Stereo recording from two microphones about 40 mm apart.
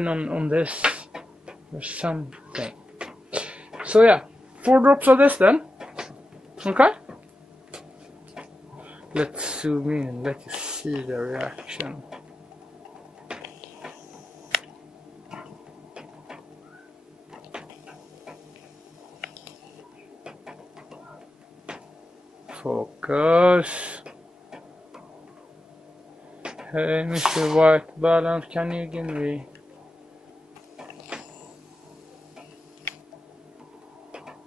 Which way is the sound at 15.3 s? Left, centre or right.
Centre.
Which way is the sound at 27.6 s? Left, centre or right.
Right.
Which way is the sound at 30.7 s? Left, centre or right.
Centre.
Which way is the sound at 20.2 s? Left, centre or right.
Centre.